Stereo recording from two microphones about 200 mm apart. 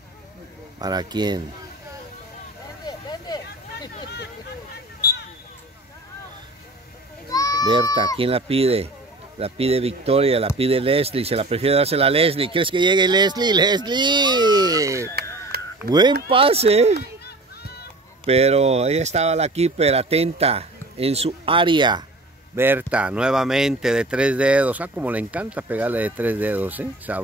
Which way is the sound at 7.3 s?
20° left (ahead or behind).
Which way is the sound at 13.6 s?
20° right (ahead or behind).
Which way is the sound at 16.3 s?
30° right (ahead or behind).